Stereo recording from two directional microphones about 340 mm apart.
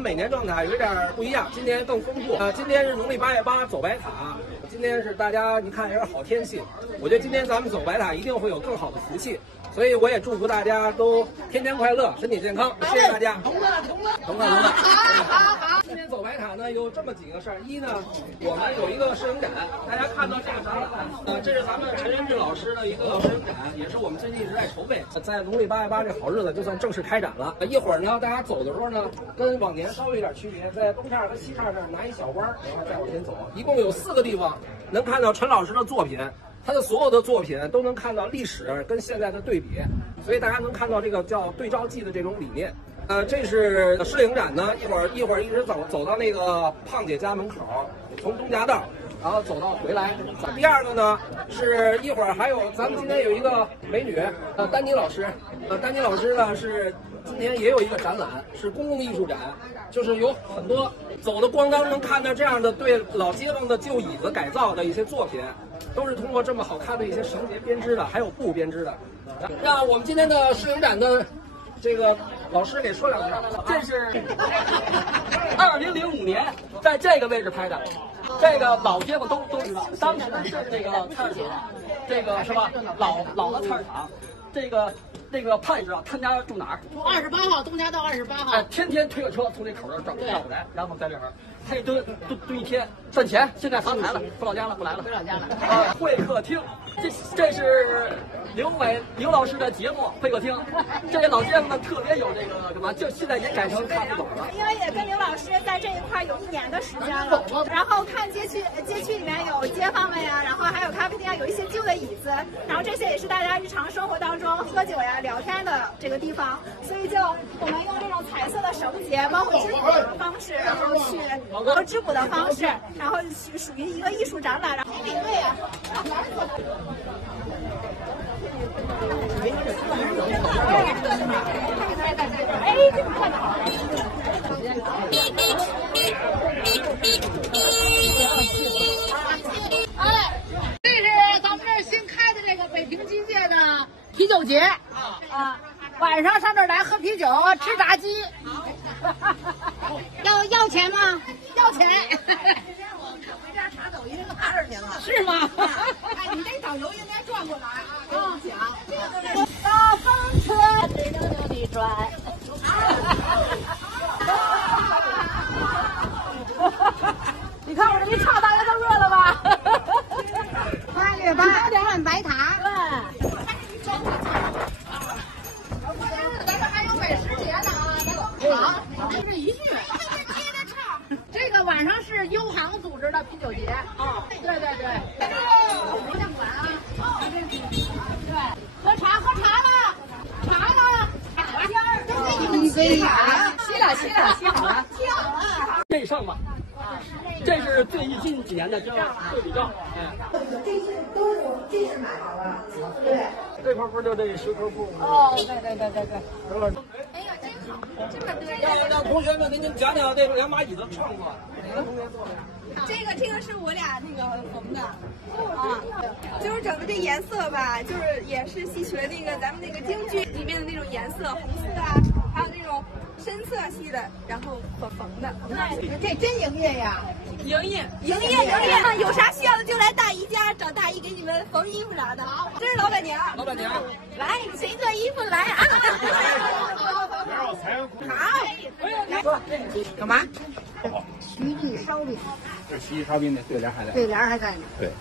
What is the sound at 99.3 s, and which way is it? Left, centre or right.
A woman's voice, centre.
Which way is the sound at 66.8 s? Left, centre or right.
Centre.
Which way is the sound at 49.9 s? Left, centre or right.
Centre.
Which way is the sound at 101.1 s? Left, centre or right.
Centre.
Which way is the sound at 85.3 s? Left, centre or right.
Centre.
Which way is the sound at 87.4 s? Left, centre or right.
Centre.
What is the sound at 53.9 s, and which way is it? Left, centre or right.
A man's voice, centre.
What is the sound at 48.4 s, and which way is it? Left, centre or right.
A man's voice, centre.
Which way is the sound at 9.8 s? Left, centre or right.
Centre.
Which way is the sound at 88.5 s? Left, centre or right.
Centre.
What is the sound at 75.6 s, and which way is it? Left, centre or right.
Speech, centre.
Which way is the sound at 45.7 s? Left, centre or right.
Centre.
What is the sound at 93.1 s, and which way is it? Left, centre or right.
A woman's voice, centre.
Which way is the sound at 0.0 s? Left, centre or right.
Centre.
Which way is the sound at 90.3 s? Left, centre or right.
Centre.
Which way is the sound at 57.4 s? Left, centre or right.
Centre.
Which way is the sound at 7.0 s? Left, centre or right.
Centre.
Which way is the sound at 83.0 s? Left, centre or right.
Centre.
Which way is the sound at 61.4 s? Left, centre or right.
Centre.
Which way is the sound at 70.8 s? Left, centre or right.
Left.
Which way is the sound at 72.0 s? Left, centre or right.
Centre.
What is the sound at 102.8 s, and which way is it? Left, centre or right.
A woman's voice, centre.